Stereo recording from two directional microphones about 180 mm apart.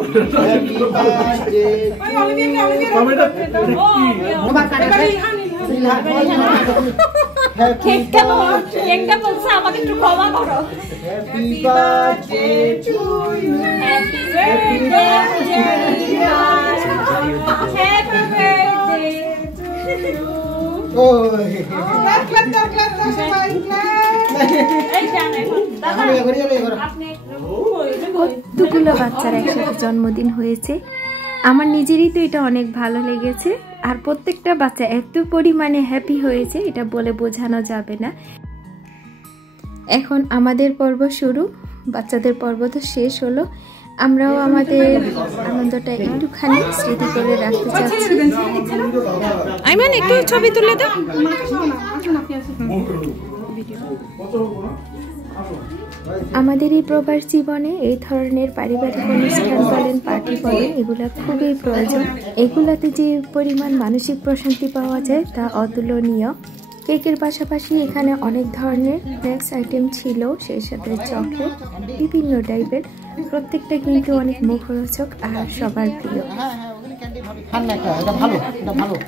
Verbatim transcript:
Happy birthday. Happy birthday to you. Happy birthday. Happy birthday to you. Oh. Clap clap clap clap clap. কতগুলো বাচ্চার একসাথে জন্মদিন হয়েছে, আমার নিজেরই তো এটা অনেক ভালো লেগেছে। আর প্রত্যেকটা বাচ্চা এত পরিমাণে হ্যাপি হয়েছে এটা বলে বোঝানো যাবে না। এখন আমাদের পর্ব শুরু, বাচ্চাদের পর্ব তো শেষ হলো, আমরাও আমাদের আনন্দটা একটুখানি স্মৃতি করে রাখতে চাচ্ছি। আইমান একটু ছবি তুলে দাও। আমাদের এই প্রবাস জীবনে এই ধরনের পারিবারিক অনুষ্ঠান বলেন, পার্টি বলেন, এগুলা খুবই প্রয়োজন। এগুলাতে যে পরিমাণ মানসিক প্রশান্তি পাওয়া যায় তা অতুলনীয়। কেকের পাশাপাশি এখানে অনেক ধরনের স্ন্যাক্স আইটেম ছিল, সেই সাথে চকলেট, বিভিন্ন টাইপের, প্রত্যেকটা কিন্তু অনেক মুখরোচক আর সবার প্রিয়।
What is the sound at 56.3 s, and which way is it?
A woman's voice, 15° right (ahead or behind).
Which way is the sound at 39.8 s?
20° right (ahead or behind).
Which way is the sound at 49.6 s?
25° left (ahead or behind).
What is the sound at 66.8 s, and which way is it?
A woman's voice, 15° right (ahead or behind).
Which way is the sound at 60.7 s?
10° right (ahead or behind).